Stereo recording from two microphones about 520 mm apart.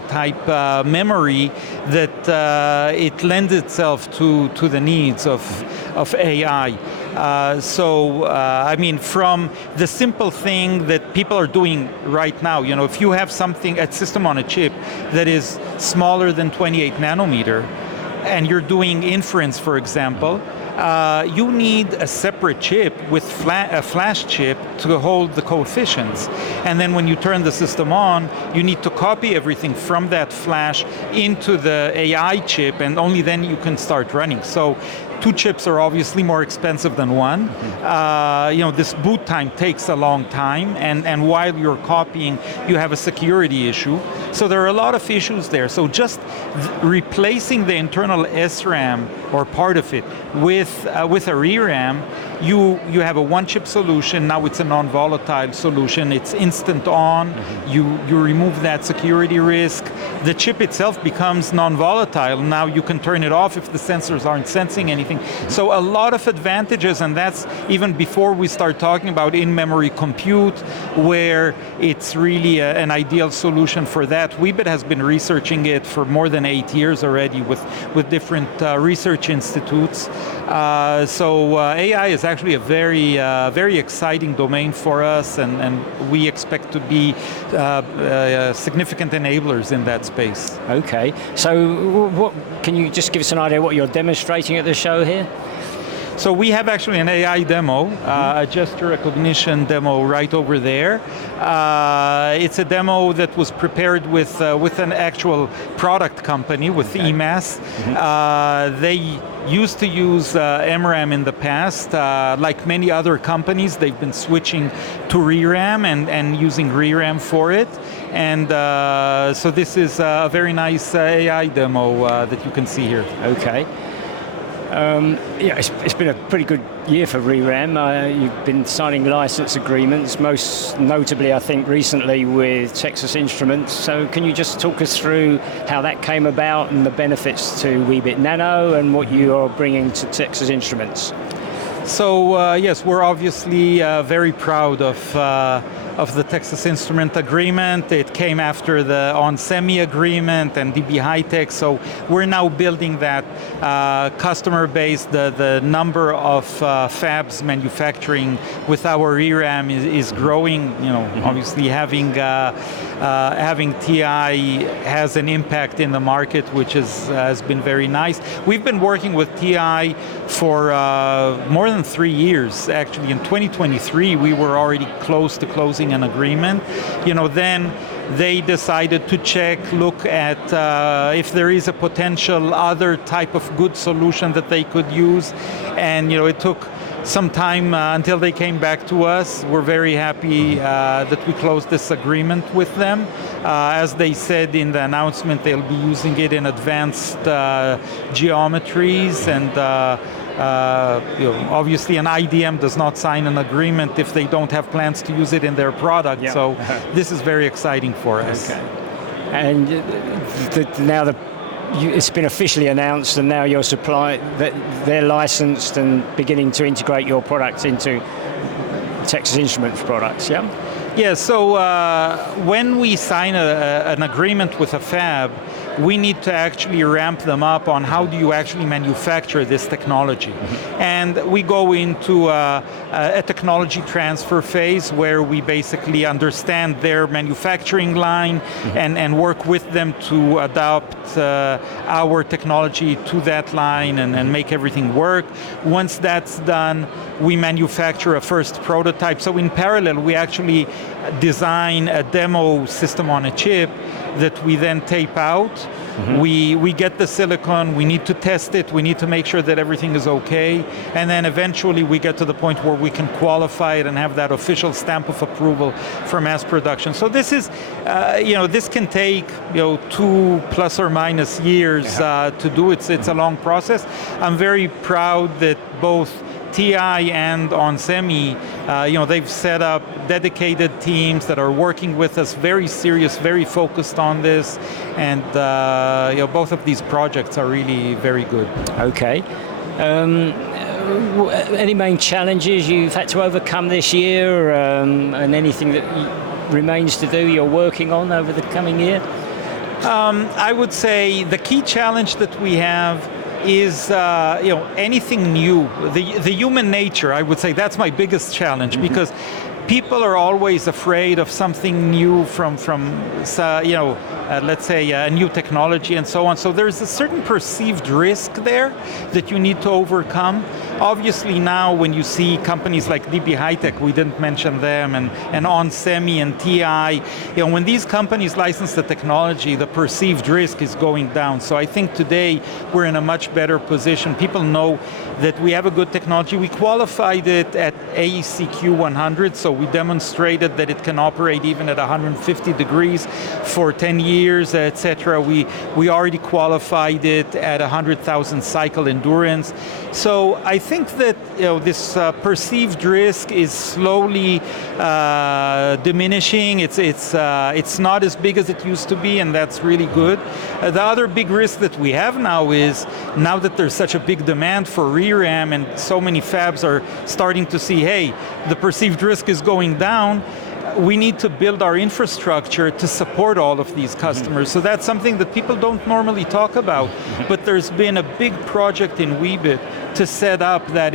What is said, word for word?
type uh, memory that uh, it lends itself to, to the needs of, of A I. Uh, so, uh, I mean, from the simple thing that people are doing right now, you know, if you have something, a system on a chip that is smaller than twenty-eight nanometer, and you're doing inference, for example, uh, you need a separate chip with fla a flash chip to hold the coefficients. And then when you turn the system on, you need to copy everything from that flash into the A I chip, and only then you can start running. So two chips are obviously more expensive than one. Mm-hmm. uh, you know, this boot time takes a long time, and, and while you're copying, you have a security issue. So there are a lot of issues there. So just replacing the internal S RAM, or part of it, with, uh, with a ReRAM, you, you have a one-chip solution. Now it's a non-volatile solution. It's instant on. Mm-hmm. You, you remove that security risk. The chip itself becomes non-volatile. Now you can turn it off if the sensors aren't sensing anything. So a lot of advantages, and that's even before we start talking about in-memory compute, where it's really a, an ideal solution for that. Weebit has been researching it for more than eight years already with, with different uh, research institutes. Uh, so uh, A I is actually a very, uh, very exciting domain for us, and, and we expect to be uh, uh, significant enablers in that space. Okay, so what, can you just give us an idea what you're demonstrating at the show here? So we have actually an A I demo, mm-hmm. uh, a gesture recognition demo right over there. Uh, it's a demo that was prepared with, uh, with an actual product company, with okay. E M A S. Mm-hmm. uh, they used to use uh, M RAM in the past. Uh, like many other companies, they've been switching to ReRAM and, and using ReRAM for it. And uh, so this is a very nice uh, A I demo uh, that you can see here. Okay. Um, yeah, it's, it's been a pretty good year for ReRAM. Uh, you've been signing license agreements, most notably, I think, recently with Texas Instruments. So can you just talk us through how that came about and the benefits to Weebit Nano and what you are bringing to Texas Instruments? So uh, yes, we're obviously uh, very proud of uh, of the Texas Instrument agreement. It came after the onsemi agreement and D B HiTek, so we're now building that uh, customer base. The, the number of uh, fabs manufacturing with our ReRAM is, is growing. You know, mm-hmm. obviously having uh, uh, having T I has an impact in the market, which is, uh, has been very nice. We've been working with T I for uh, more than three years. Actually, in twenty twenty-three, we were already close to closing an agreement. You know, then they decided to check, look at uh, if there is a potential other type of good solution that they could use, and you know, it took some time uh, until they came back to us. We're very happy uh, that we closed this agreement with them. Uh, as they said in the announcement, they'll be using it in advanced uh, geometries, and uh, Uh, you know, obviously an I D M does not sign an agreement if they don't have plans to use it in their product, yeah. So this is very exciting for us. Okay. And the, now the, it's been officially announced, and now your supply, that they're licensed and beginning to integrate your product into Texas Instruments products, yeah? Yeah, so uh, when we sign a, a, an agreement with a fab, we need to actually ramp them up on how do you actually manufacture this technology. Mm-hmm. And we go into a, a technology transfer phase where we basically understand their manufacturing line mm-hmm. and, and work with them to adopt uh, our technology to that line and, and make everything work. Once that's done, we manufacture a first prototype. So in parallel, we actually design a demo system on a chip that we then tape out. Mm-hmm. We we get the silicon, we need to test it, we need to make sure that everything is okay, and then eventually we get to the point where we can qualify it and have that official stamp of approval for mass production. So this is, uh, you know, this can take, you know, two plus or minus years yeah. uh, to do. It's, it's mm-hmm. a long process. I'm very proud that both T I and onsemi, uh, you know, they've set up dedicated teams that are working with us, very serious, very focused on this, and uh, you know, both of these projects are really very good. Okay. Um, any main challenges you've had to overcome this year, um, and anything that remains to do you're working on over the coming year? Um, I would say the key challenge that we have is uh, you know, anything new, the, the human nature, I would say that's my biggest challenge, mm-hmm. because people are always afraid of something new from, from uh, you know, uh, let's say a uh, new technology and so on. So there's a certain perceived risk there that you need to overcome. Obviously now when you see companies like D B HiTek, we didn't mention them, and, and onsemi and T I, you know, when these companies license the technology, the perceived risk is going down. So I think today we're in a much better position. People know that we have a good technology. We qualified it at A E C Q one hundred, so we demonstrated that it can operate even at one hundred fifty degrees for ten years, et cetera. We, we already qualified it at one hundred thousand cycle endurance. So I think that, you know, this uh, perceived risk is slowly uh, diminishing. It's, it's, uh, it's not as big as it used to be, and that's really good. Uh, the other big risk that we have now is, now that there's such a big demand for R E RAM and so many fabs are starting to see, hey, the perceived risk is going down, we need to build our infrastructure to support all of these customers. Mm-hmm. So that's something that people don't normally talk about, mm-hmm. but there's been a big project in Weebit to set up that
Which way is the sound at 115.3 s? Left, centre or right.
Left.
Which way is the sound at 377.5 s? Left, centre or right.
Left.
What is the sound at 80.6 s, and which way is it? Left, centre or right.
Speech, left.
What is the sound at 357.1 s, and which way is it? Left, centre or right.
Speech, left.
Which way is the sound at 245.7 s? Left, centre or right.
Left.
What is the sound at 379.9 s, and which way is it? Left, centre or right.
Speech, left.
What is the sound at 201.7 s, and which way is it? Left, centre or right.
Speech, left.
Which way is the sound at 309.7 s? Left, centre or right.
Left.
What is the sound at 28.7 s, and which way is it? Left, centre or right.
A man's voice, left.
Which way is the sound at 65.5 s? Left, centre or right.
Left.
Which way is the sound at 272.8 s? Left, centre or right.
Left.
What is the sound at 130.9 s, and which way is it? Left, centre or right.
Speech, right.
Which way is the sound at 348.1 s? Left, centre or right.
Left.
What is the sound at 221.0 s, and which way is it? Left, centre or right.
Speech, left.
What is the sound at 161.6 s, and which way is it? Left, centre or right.
A man's voice, left.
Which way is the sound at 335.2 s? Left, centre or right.
Left.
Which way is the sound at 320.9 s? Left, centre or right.
Left.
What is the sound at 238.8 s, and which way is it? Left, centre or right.
Speech, left.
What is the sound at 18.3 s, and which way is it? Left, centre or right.
Speech, left.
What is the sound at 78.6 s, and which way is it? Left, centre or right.
Speech, left.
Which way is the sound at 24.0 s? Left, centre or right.
Left.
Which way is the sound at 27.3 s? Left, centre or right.
Left.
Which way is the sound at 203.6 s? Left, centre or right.
Left.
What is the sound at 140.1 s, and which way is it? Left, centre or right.
Speech, right.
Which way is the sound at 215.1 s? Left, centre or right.
Right.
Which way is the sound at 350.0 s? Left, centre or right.
Left.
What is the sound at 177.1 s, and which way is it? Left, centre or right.
Speech, left.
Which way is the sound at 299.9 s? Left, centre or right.
Left.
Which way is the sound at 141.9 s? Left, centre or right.
Left.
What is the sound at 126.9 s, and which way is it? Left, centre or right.
Speech, right.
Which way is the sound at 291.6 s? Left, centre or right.
Right.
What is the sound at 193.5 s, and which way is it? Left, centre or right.
Speech, left.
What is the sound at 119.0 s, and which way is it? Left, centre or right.
Speech, left.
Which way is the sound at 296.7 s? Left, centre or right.
Right.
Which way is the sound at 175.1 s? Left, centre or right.
Left.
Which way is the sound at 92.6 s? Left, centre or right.
Right.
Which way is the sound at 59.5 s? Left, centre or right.
Left.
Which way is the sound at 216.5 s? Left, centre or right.
Right.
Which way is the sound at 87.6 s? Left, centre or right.
Left.